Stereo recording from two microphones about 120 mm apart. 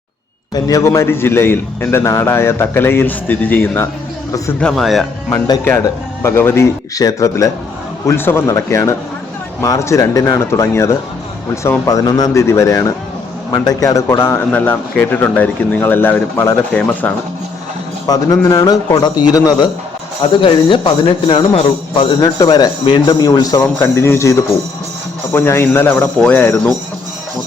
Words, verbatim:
കന്യാകുമാരി ജില്ലയിൽ എൻ്റെ നാടായ തക്കലയിൽ സ്ഥിതി ചെയ്യുന്ന പ്രസിദ്ധമായ മണ്ടക്കാട് ഭഗവതി ക്ഷേത്രത്തിൽ ഉത്സവം നടക്കുകയാണ്. മാർച്ച് രണ്ടിനാണ് തുടങ്ങിയത്. ഉത്സവം പതിനൊന്നാം തീയതി വരെയാണ്. മണ്ടക്കാട് കൊട എന്നെല്ലാം കേട്ടിട്ടുണ്ടായിരിക്കും നിങ്ങളെല്ലാവരും, വളരെ ഫേമസ് ആണ്. പതിനൊന്നിനാണ് കൊട തീരുന്നത്. അത് കഴിഞ്ഞ് പതിനെട്ടിനാണ് മറു പതിനെട്ട് വരെ വീണ്ടും ഈ ഉത്സവം കണ്ടിന്യൂ ചെയ്ത് പോകും. അപ്പോൾ ഞാൻ ഇന്നലെ അവിടെ പോയായിരുന്നു.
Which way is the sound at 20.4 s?
45° left (ahead or behind).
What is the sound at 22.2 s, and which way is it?
A man's voice, 35° left (ahead or behind).